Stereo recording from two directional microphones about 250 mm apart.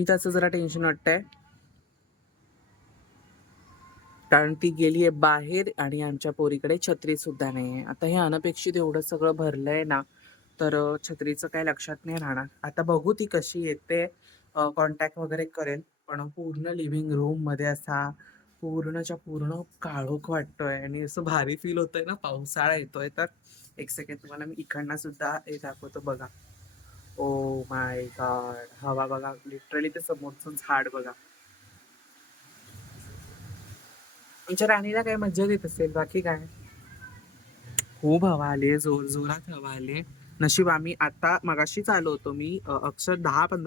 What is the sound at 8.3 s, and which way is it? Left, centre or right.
Speech, centre.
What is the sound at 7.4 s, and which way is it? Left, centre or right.
Speech, left.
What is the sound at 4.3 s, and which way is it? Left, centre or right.
Speech, centre.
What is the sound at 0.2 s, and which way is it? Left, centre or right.
Speech, centre.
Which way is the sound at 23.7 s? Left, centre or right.
Centre.